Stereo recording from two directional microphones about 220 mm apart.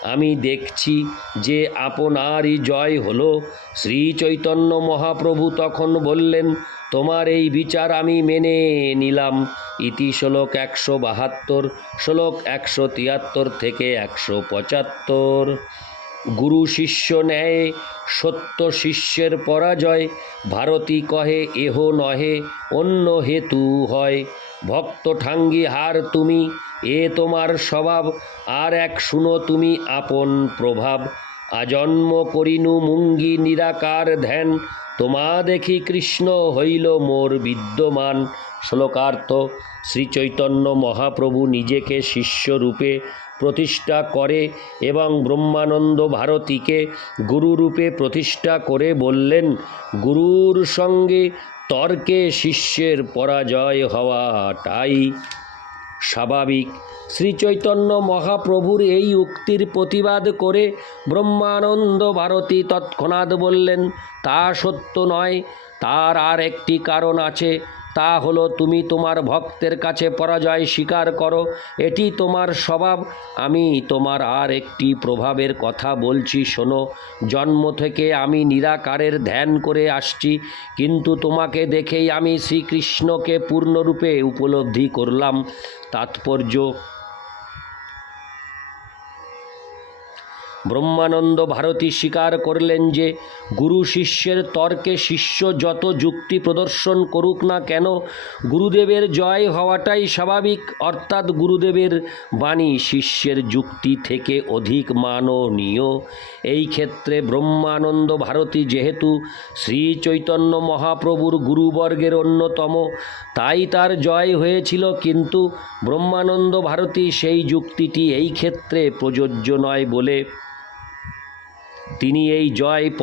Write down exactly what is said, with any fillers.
আমি দেখছি যে আপনারই জয় হলো। শ্রী চৈতন্য মহাপ্রভু তখন বললেন, তোমার এই বিচার আমি মেনে নিলাম। ইতি শ্লোক একশো বাহাত্তর, শ্লোক একশো তিয়াত্তর থেকে একশো পঁচাত্তর। গুরু শিষ্য ন্যায়ে সত্য শিষ্যের পরাজয়, ভারতী কহে এহ নহে অন্য হেতু হয়। ভক্ত ঠাঙ্গি হার তুমি, এ তোমার স্বভাব, আর এক শুনো তুমি আপন প্রভাব। আজন্ম করিনু মুঙ্গি নিরাকার ধ্যান, তোমা দেখি কৃষ্ণ হইল মোর বিদ্যমান। শ্লোকার্থ: শ্রী চৈতন্য মহাপ্রভু নিজেকে শিষ্যরূপে প্রতিষ্ঠা করে এবং ব্রহ্মানন্দ ভারতীকে গুরুরূপে প্রতিষ্ঠা করে বললেন, গুরুর সঙ্গে তর্কে শিষ্যের পরাজয় হওয়াটাই স্বাভাবিক। শ্রী চৈতন্য মহাপ্রভুর এই উক্তির প্রতিবাদ করে ব্রহ্মানন্দ ভারতী তৎক্ষণাৎ বললেন, তা সত্য নয়, তার আর একটি কারণ আছে। তা হলো তুমি তোমার ভক্তের কাছে পরাজয় স্বীকার করো, এটি তোমার স্বভাব। আমি তোমার আর একটি প্রভাবের কথা বলছি, শোনো। জন্ম থেকে আমি নিরাকারের ধ্যান করে আসছি, কিন্তু তোমাকে দেখেই আমি শ্রীকৃষ্ণকে পূর্ণরূপে উপলব্ধি করলাম। তাৎপর্য: ব্রহ্মানন্দ ভারতী স্বীকার করলেন যে গুরু শিষ্যের তর্কে শিষ্য যত যুক্তি প্রদর্শন করুক না কেন, গুরুদেবের জয় হওয়াটাই স্বাভাবিক। অর্থাৎ গুরুদেবের বাণী শিষ্যের যুক্তি থেকে অধিক মাননীয়। এই ক্ষেত্রে ব্রহ্মানন্দ ভারতী যেহেতু শ্রী চৈতন্য মহাপ্রভুর গুরুবর্গের অন্যতম, তাই তার জয় হয়েছিল। কিন্তু ব্রহ্মানন্দ ভারতী সেই যুক্তিটি এই ক্ষেত্রে প্রযোজ্য নয় বলে তিনি এই জয়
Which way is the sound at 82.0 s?
50° left (ahead or behind).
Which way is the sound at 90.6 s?
45° left (ahead or behind).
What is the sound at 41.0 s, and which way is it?
Speech, 45° left (ahead or behind).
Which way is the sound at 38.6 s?
25° left (ahead or behind).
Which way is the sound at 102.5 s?
50° left (ahead or behind).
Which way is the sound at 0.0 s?
40° left (ahead or behind).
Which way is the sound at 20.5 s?
40° left (ahead or behind).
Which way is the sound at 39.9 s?
40° left (ahead or behind).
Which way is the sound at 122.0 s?
50° left (ahead or behind).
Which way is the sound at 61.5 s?
45° left (ahead or behind).